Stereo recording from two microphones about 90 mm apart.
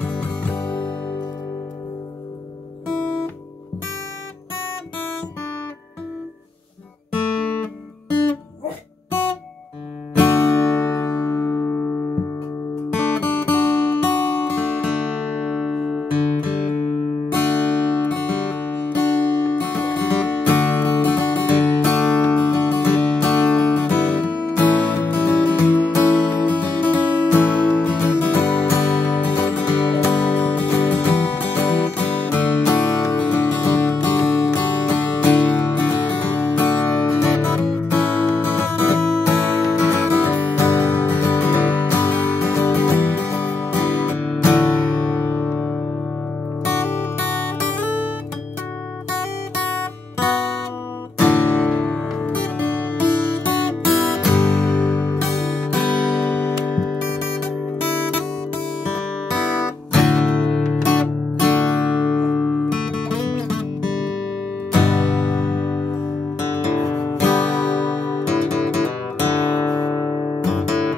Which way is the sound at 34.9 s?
20° left (ahead or behind).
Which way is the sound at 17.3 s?
20° left (ahead or behind).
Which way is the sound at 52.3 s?
20° left (ahead or behind).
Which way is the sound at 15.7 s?
Centre (ahead or behind).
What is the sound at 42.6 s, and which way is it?
Music, 25° left (ahead or behind).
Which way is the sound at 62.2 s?
Centre (ahead or behind).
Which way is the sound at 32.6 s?
20° left (ahead or behind).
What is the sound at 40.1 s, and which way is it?
Music, 20° left (ahead or behind).